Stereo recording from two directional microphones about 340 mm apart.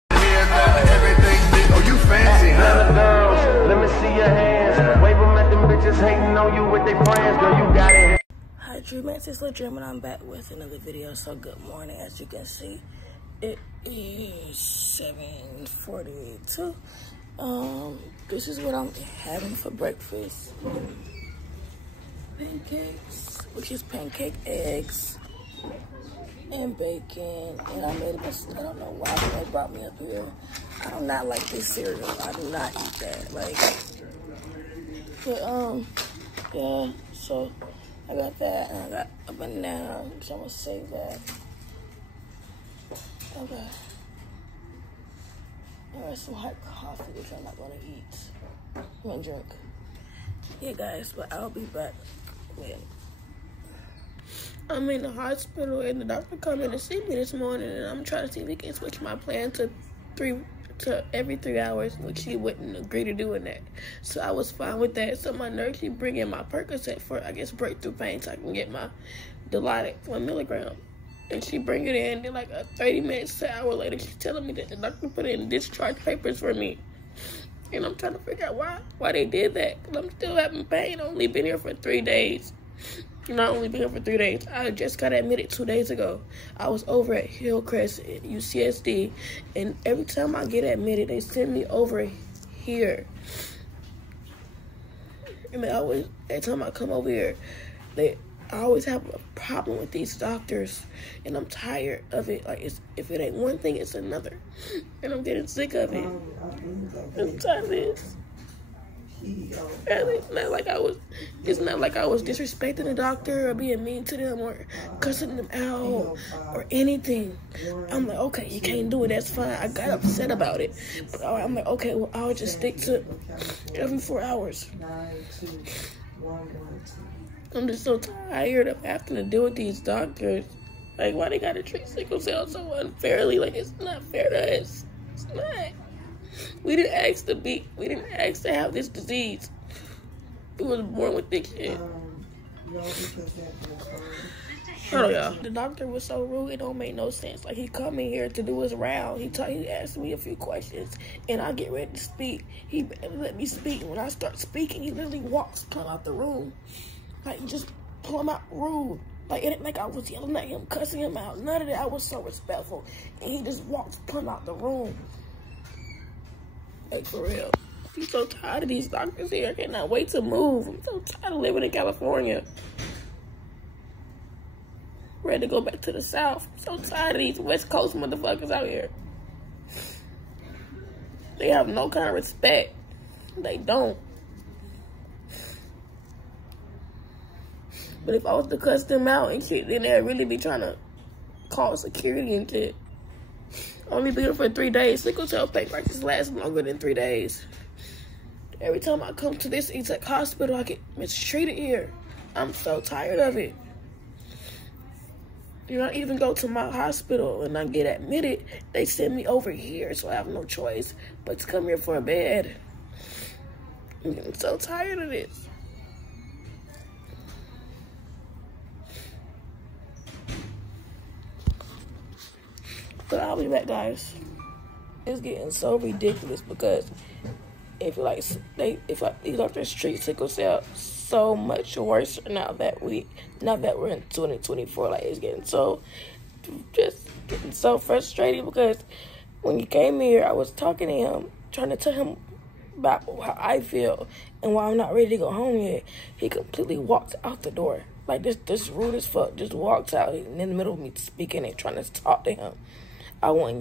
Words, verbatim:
Everything big. Oh, you fancy, huh? Girls, let me see your hands. Wave them at them bitches hating on you with their friends. Girl, you got it. Hi, Drew Max, it's Lil Dream, and I'm back with another video. So good morning. As you can see, it is seven forty-two. Um, this is what I'm having for breakfast. Pancakes, which is pancake eggs and bacon. And I made a mistake. I don't know why they brought me up here. I do not like this cereal. I do not eat that. Like, but um, yeah. So I got that, and I got a banana, which I'm gonna save that. Okay. I got some hot coffee, which I'm not gonna eat. I'm gonna drink. Yeah, guys, but I'll be back when I'm in the hospital, and the doctor come in to see me this morning, and I'm trying to see if he can switch my plan to three to every three hours, which he wouldn't agree to doing that. So I was fine with that. So my nurse, she bring in my Percocet for, I guess, breakthrough pain, so I can get my Dilaudid one milligram. And she bring it in, and like a thirty minutes to an hour later, she's telling me that the doctor put in discharge papers for me. And I'm trying to figure out why why they did that. Because I'm still having pain. I've only been here for three days. You know, I've only been here for three days. I just got admitted two days ago. I was over at Hillcrest at U C S D. And every time I get admitted, they send me over here. And they always, every time I come over here, they... I always have a problem with these doctors, and I'm tired of it. Like, it's, if it ain't one thing, it's another. And I'm getting sick of it. I'm tired of this. And it's not like I was, it's not like I was disrespecting the doctor or being mean to them or cussing them out or anything. I'm like, okay, you can't do it, that's fine. I got upset about it. But I'm like, okay, well, I'll just stick to every four hours. I'm just so tired of having to deal with these doctors. Like, why they gotta treat sickle cell so unfairly? Like, it's not fair to us. It's not. We didn't ask to be, we didn't ask to have this disease. We was born with this shit. Hold on, y'all. The doctor was so rude, it don't make no sense. Like, he come in here to do his round. He taught, he asked me a few questions, and I get ready to speak. He let me speak, and when I start speaking, he literally walks, come out the room. Like, just pull him out rude. Like, it ain't like I was yelling at him, cussing him out. None of that. I was so respectful. And he just walks, pull him out the room. Like, for real. I'm so tired of these doctors here. I cannot wait to move. I'm so tired of living in California. Ready to go back to the South. I'm so tired of these West Coast motherfuckers out here. They have no kind of respect. They don't. But if I was to cuss them out and shit, then they'd really be trying to call security and shit. Only been here for three days. Sickle cell pain practice lasts longer than three days. Every time I come to this exact hospital, I get mistreated here. I'm so tired of it. You know, I even go to my hospital and I get admitted, they send me over here, so I have no choice but to come here for a bed. I'm so tired of this. But I'll be back, guys. It's getting so ridiculous because if like they if like these doctors treat sickle cell so much worse now that we now that we're in twenty twenty-four, like it's getting so just getting so frustrating because when you came here, I was talking to him, trying to tell him about how I feel and why I'm not ready to go home yet. He completely walked out the door. Like this this rude as fuck, just walks out in the middle of me speaking and trying to talk to him. I want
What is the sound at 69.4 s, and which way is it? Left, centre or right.
Speech, centre.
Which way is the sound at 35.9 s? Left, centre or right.
Right.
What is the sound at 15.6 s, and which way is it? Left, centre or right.
Speech, centre.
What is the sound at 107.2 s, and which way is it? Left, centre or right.
Speech, centre.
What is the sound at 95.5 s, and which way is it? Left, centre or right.
Speech, centre.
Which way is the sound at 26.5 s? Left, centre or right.
Centre.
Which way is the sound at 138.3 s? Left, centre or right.
Centre.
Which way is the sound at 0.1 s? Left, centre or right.
Centre.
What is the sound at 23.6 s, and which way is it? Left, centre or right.
Speech, centre.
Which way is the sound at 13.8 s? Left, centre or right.
Centre.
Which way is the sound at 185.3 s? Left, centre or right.
Centre.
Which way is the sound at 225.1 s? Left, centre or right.
Centre.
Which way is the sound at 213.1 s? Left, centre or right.
Centre.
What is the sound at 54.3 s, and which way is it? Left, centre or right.
Speech, centre.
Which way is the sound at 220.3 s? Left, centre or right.
Left.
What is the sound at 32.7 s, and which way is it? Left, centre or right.
Speech, centre.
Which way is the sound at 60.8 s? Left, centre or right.
Centre.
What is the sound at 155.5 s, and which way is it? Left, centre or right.
Speech, centre.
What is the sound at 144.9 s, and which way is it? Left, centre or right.
Speech, centre.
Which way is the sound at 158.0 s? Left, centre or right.
Centre.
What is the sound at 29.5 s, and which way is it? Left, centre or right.
Speech, centre.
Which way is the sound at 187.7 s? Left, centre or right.
Centre.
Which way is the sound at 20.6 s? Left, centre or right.
Centre.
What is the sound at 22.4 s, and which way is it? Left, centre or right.
Speech, right.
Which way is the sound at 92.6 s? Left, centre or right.
Centre.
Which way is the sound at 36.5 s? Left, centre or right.
Centre.